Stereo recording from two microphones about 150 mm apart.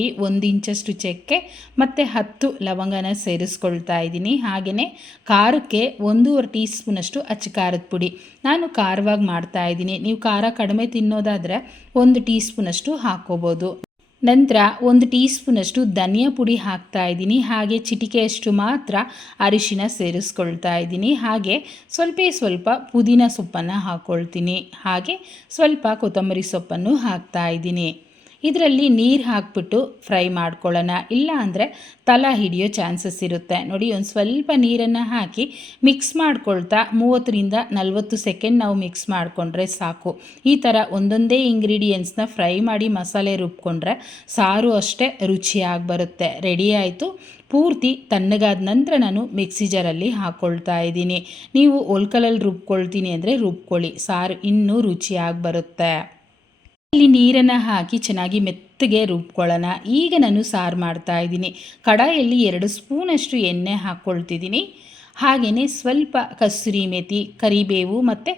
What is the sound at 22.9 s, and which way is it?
A woman's voice, 5° right (ahead or behind).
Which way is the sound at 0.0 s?
5° right (ahead or behind).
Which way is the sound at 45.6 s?
5° right (ahead or behind).